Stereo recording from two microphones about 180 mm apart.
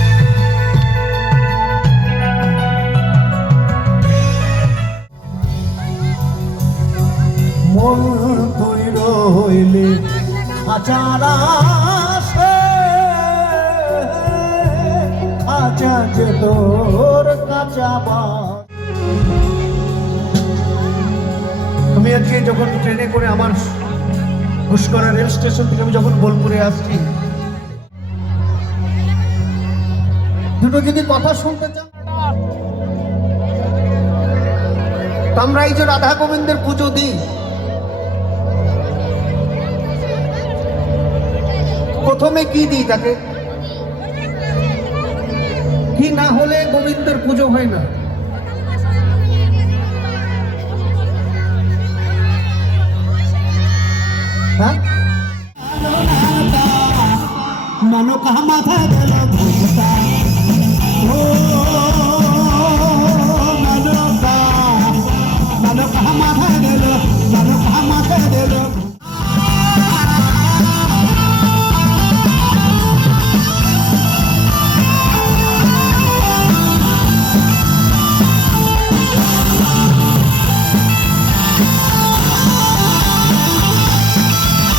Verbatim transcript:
মন তুই রইলে খাঁচারা খাঁচা যে তোর কাঁচা আমি আজকে যখন ট্রেনে করে আমার ঘুষকরা রেল স্টেশন থেকে আমি যখন বোলপুরে আসছি, দুটো যদি কথা শুনতে চান, আমরা এই যে রাধা গোবিন্দের পুজো দিই, প্রথমে কি দিই তাকে? কি না হলে গোবিন্দের পুজো হয় না। হ্যাঁ, মানো কাহা মাথা গেল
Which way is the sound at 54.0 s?
25° right (ahead or behind).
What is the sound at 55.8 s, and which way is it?
Music, 40° right (ahead or behind).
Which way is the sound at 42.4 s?
45° left (ahead or behind).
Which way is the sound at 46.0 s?
60° right (ahead or behind).